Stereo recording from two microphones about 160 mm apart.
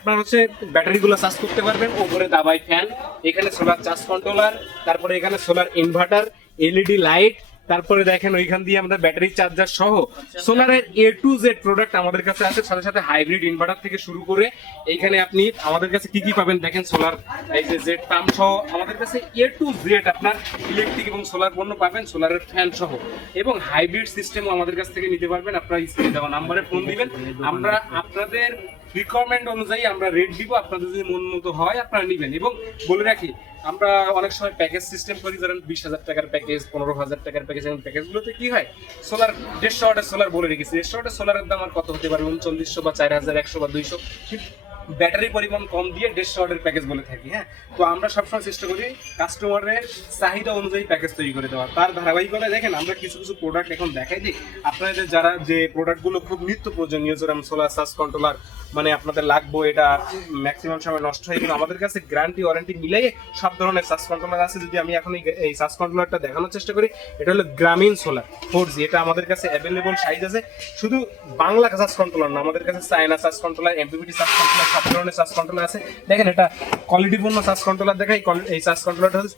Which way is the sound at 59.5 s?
15° right (ahead or behind).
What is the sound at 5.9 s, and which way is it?
Speech, 5° left (ahead or behind).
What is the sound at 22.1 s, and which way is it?
A man's voice, 10° right (ahead or behind).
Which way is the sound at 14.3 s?
30° right (ahead or behind).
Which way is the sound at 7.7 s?
55° left (ahead or behind).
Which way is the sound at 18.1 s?
10° right (ahead or behind).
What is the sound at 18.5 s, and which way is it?
Speech, 10° left (ahead or behind).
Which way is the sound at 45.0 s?
15° right (ahead or behind).